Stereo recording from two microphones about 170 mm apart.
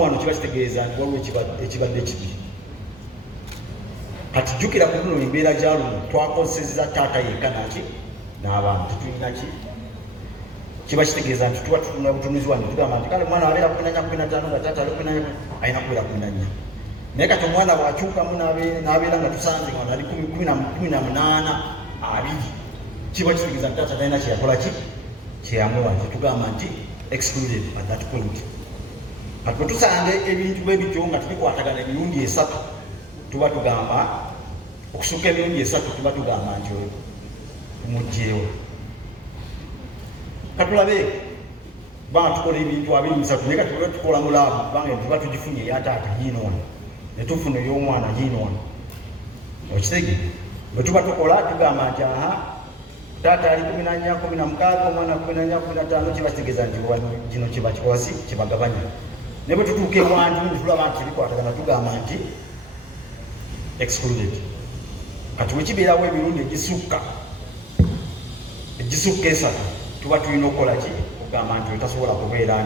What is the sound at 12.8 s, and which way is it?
A man's voice, 60° right (ahead or behind).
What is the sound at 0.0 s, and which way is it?
A man's voice, 65° right (ahead or behind).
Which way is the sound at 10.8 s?
65° right (ahead or behind).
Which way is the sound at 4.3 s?
65° right (ahead or behind).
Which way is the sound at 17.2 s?
65° right (ahead or behind).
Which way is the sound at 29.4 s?
60° right (ahead or behind).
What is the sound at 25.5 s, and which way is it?
A man's voice, 60° right (ahead or behind).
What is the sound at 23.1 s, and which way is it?
A man's voice, 60° right (ahead or behind).